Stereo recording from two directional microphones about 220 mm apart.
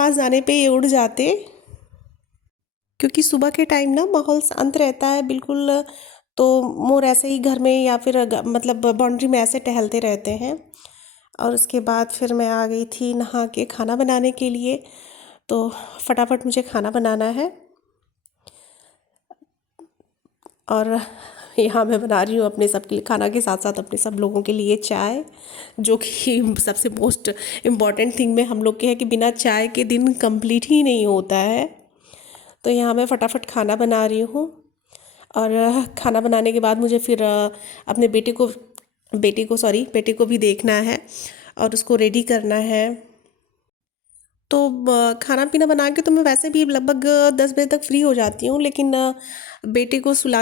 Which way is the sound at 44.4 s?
45° left (ahead or behind).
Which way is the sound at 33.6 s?
30° left (ahead or behind).